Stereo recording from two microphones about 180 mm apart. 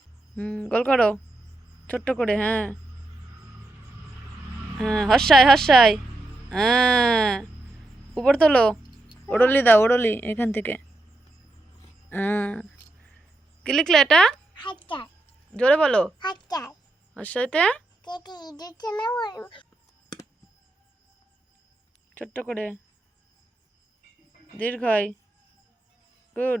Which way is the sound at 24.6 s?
10° left (ahead or behind).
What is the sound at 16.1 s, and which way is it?
A child's voice, 25° left (ahead or behind).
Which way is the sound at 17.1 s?
5° left (ahead or behind).